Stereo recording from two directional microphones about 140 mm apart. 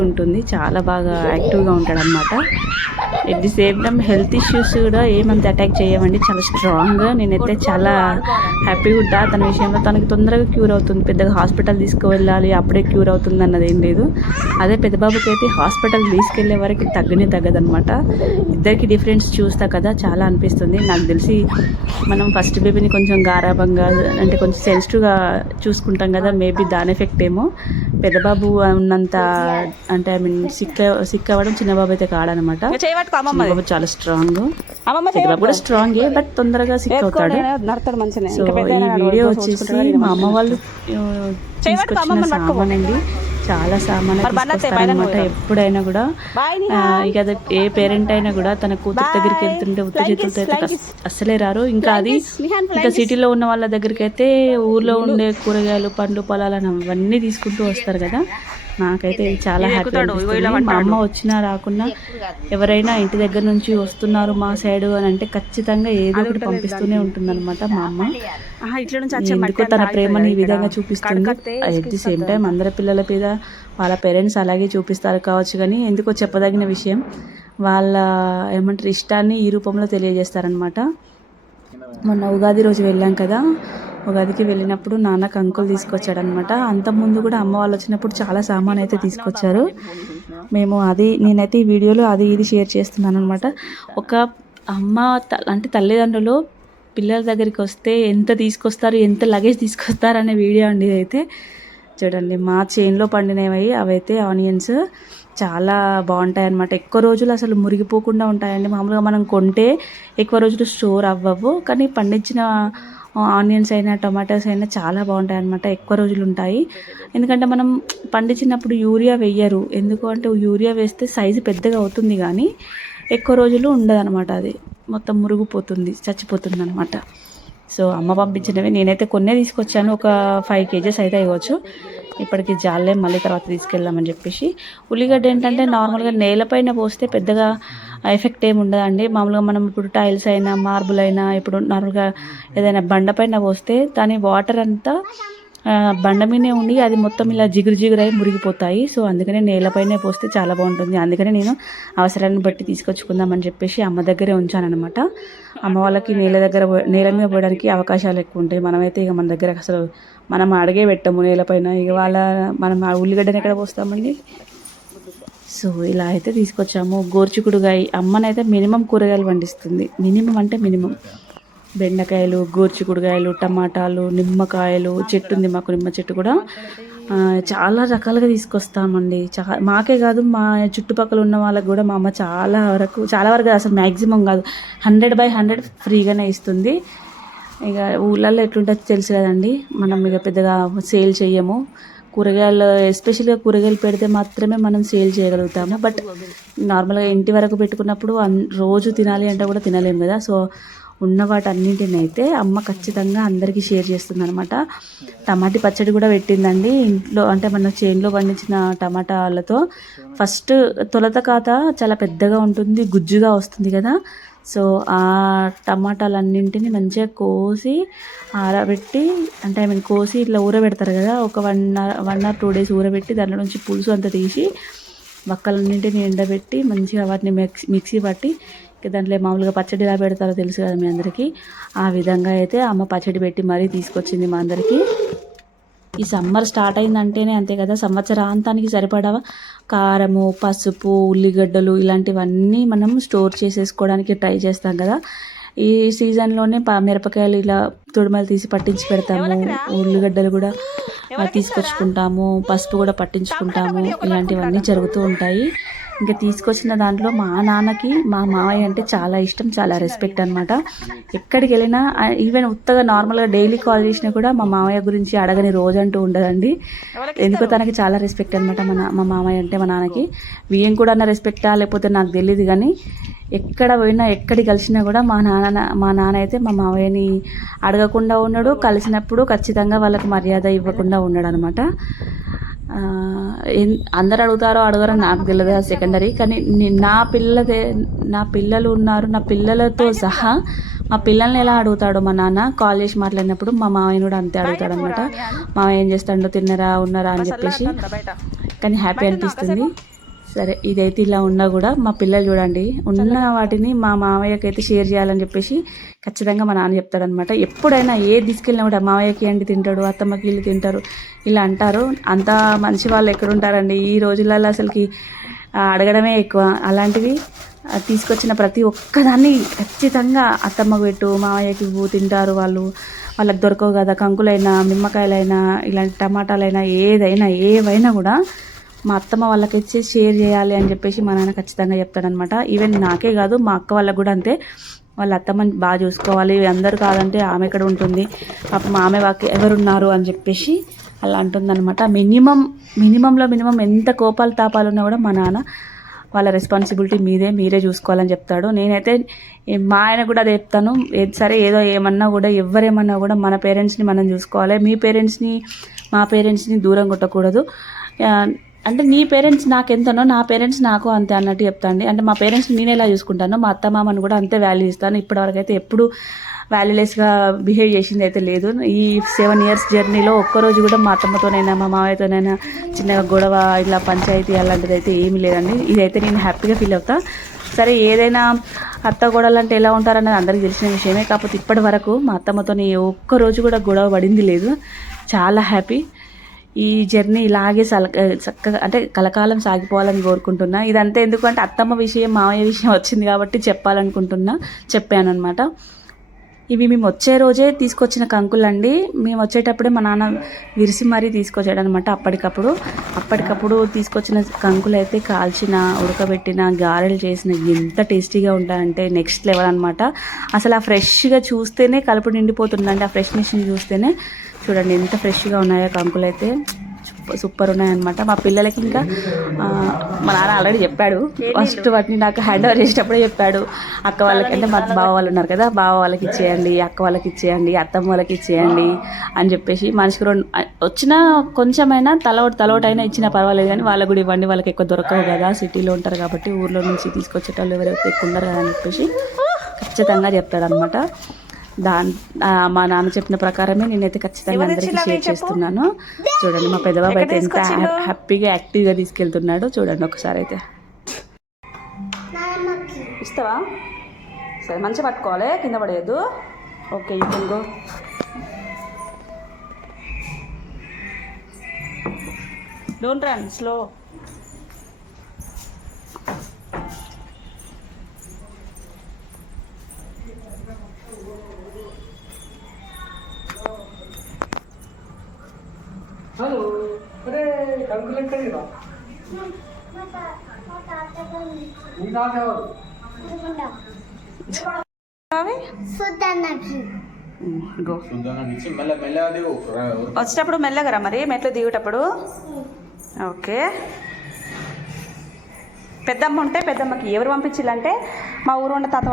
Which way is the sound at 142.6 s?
15° right (ahead or behind).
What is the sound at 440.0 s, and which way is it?
A woman's voice, 20° right (ahead or behind).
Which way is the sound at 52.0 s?
35° left (ahead or behind).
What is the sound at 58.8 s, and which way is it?
Speech, 15° right (ahead or behind).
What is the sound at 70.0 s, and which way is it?
Speech, 15° right (ahead or behind).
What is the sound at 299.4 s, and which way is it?
Speech, 10° right (ahead or behind).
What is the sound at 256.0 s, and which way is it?
Speech, 20° right (ahead or behind).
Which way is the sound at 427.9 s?
20° right (ahead or behind).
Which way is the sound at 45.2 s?
15° right (ahead or behind).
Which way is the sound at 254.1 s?
30° right (ahead or behind).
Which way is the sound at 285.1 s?
25° right (ahead or behind).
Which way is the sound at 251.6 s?
35° right (ahead or behind).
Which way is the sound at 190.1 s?
25° right (ahead or behind).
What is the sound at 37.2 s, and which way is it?
Speech, 10° right (ahead or behind).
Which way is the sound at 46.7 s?
5° right (ahead or behind).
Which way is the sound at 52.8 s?
Centre (ahead or behind).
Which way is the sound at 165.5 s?
20° right (ahead or behind).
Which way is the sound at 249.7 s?
20° right (ahead or behind).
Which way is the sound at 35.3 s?
30° right (ahead or behind).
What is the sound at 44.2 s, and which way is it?
A woman's voice, 5° left (ahead or behind).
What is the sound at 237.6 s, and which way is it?
Speech, 35° right (ahead or behind).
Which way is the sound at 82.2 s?
20° right (ahead or behind).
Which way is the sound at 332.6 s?
20° right (ahead or behind).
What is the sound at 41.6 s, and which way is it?
Speech, 5° right (ahead or behind).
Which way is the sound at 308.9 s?
20° right (ahead or behind).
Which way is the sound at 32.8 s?
Centre (ahead or behind).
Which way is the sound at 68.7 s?
Centre (ahead or behind).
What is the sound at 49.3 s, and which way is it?
A woman's voice, 25° left (ahead or behind).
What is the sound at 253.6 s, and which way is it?
A woman's voice, 5° right (ahead or behind).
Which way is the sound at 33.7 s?
35° right (ahead or behind).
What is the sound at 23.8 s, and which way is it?
Speech, 10° right (ahead or behind).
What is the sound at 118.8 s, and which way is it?
A woman's voice, 10° right (ahead or behind).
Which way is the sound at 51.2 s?
5° right (ahead or behind).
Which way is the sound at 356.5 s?
25° right (ahead or behind).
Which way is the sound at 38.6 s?
25° right (ahead or behind).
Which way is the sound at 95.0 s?
5° right (ahead or behind).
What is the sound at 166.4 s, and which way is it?
A woman's voice, 10° right (ahead or behind).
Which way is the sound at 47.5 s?
5° right (ahead or behind).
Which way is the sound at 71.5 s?
25° right (ahead or behind).